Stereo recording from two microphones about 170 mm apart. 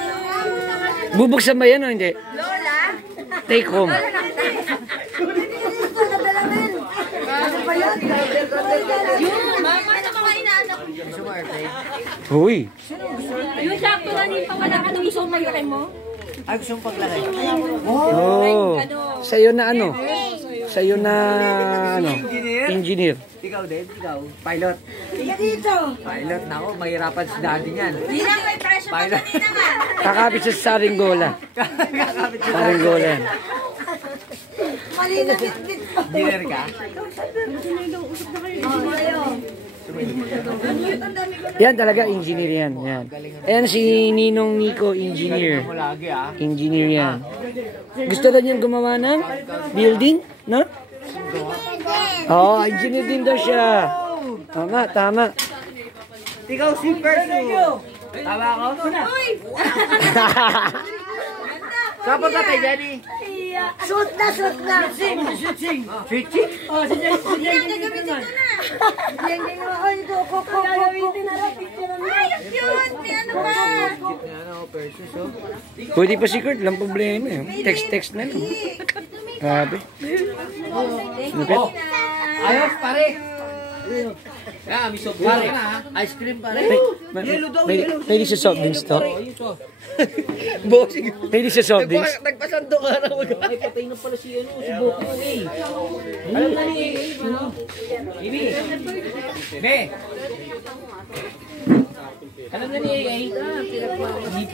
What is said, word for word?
Bubuksan ba yan o hindi? Lola? Take home. Mama, ano mga inaanak? Uy. Yung sakto na nito, wala ka nung gusto maglakay mo? Ay, gusto mong paglakay. Oh. Sa'yo na ano? Sa'yo na ano? Engineer. Ikaw din, ikaw. Pilot. Ika dito. Pilot na ako, mahirapan si daddy niyan. Hindi na, may presyo pa kanina ka. Kakapit siya sa Saringola. Kakapit siya sa Saringola. Mali na bit-bit po. Engineer ka? Yan talaga, engineer yan. Yan. Ayan si Ninong Nico, engineer. Engineer yan. Gusto na niyang gumawa ng building? No? Oo, oh, engineer din daw siya. Tama, tama. Ikaw si Perso. Tama ako? Sapa ka tayo, Jenny? Shoot na, shoot na. Shooting. Shooting? Oo, si Jenny. Si Jenny gagamitin ko na. Jenny mo, ay, ito. Gagamitin na lang. Ay, cute. May ano ba? Pwede pa si Kurt, lang problema. Text-text na lang. Grabe. Oh, ayos pare. Ah, miso pare na. Ice cream pare. Yelo daw, yelo. Pwede sa soft drinks to. Bossing. Pwede sa soft drinks. Nagpasando ka na mag. Ay patay na pala si ano, si Boko eh. Alam na ni ano? Ibi. Be. Alam na ni A A.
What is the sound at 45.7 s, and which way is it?
Speech, 10° left (ahead or behind).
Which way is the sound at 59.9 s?
20° left (ahead or behind).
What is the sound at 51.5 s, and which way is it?
Speech, 20° left (ahead or behind).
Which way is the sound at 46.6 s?
20° left (ahead or behind).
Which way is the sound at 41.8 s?
15° left (ahead or behind).